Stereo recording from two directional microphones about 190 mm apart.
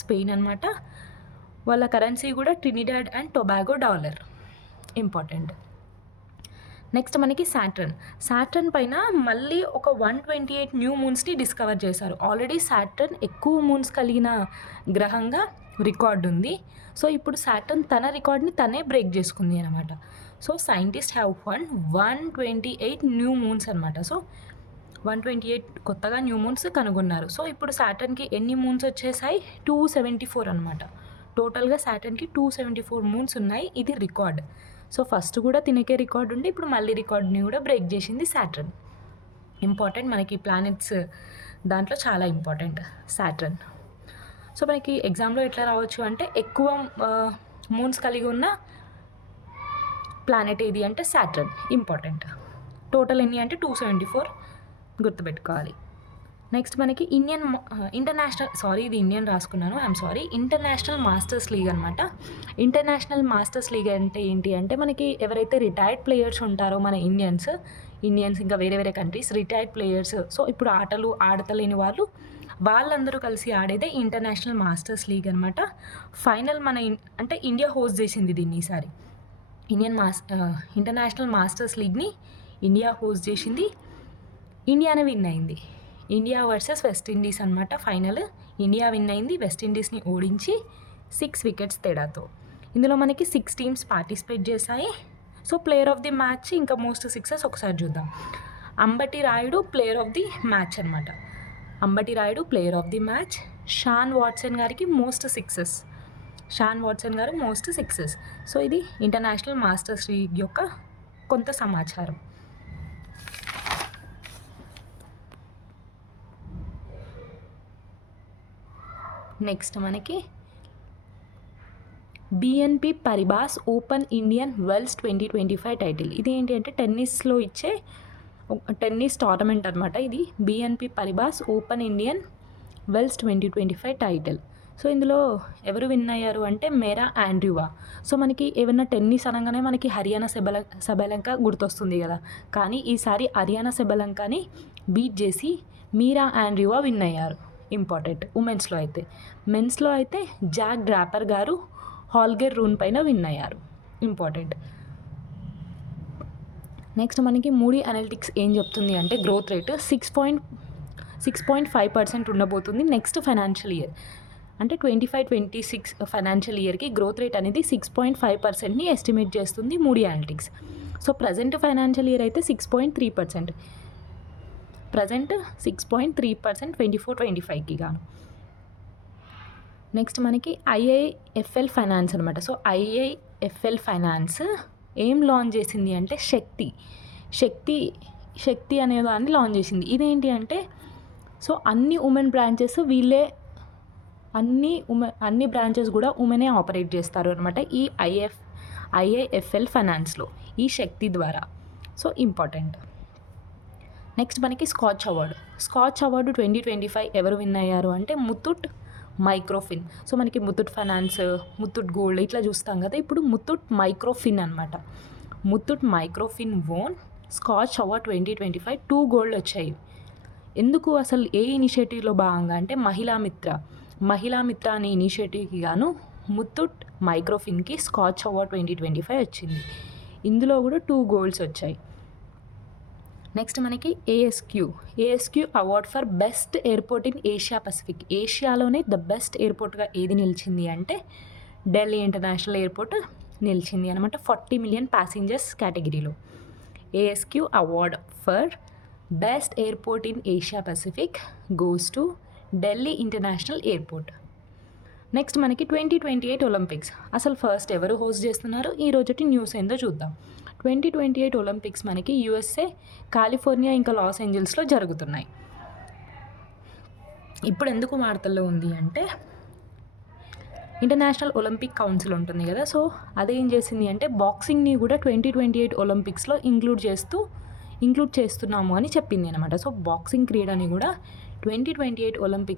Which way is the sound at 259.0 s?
40° left (ahead or behind).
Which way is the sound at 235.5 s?
40° left (ahead or behind).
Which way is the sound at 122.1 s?
40° left (ahead or behind).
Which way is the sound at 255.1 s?
45° left (ahead or behind).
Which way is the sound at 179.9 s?
45° left (ahead or behind).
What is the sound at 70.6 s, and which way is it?
A woman's voice, 50° left (ahead or behind).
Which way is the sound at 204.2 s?
45° left (ahead or behind).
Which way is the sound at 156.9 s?
40° left (ahead or behind).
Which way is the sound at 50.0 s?
50° left (ahead or behind).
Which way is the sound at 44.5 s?
50° left (ahead or behind).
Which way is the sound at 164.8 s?
40° left (ahead or behind).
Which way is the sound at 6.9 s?
55° left (ahead or behind).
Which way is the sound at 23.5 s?
55° left (ahead or behind).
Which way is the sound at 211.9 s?
40° left (ahead or behind).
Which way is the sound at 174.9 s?
40° left (ahead or behind).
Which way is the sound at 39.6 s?
60° left (ahead or behind).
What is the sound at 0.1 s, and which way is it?
A woman's voice, 55° left (ahead or behind).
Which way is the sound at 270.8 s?
45° left (ahead or behind).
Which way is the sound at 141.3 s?
40° left (ahead or behind).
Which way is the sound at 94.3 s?
55° left (ahead or behind).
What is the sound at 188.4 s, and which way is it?
A woman's voice, 35° left (ahead or behind).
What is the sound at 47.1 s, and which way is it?
Speech, 50° left (ahead or behind).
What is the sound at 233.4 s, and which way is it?
Speech, 50° left (ahead or behind).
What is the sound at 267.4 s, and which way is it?
A woman's voice, 50° left (ahead or behind).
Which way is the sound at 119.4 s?
40° left (ahead or behind).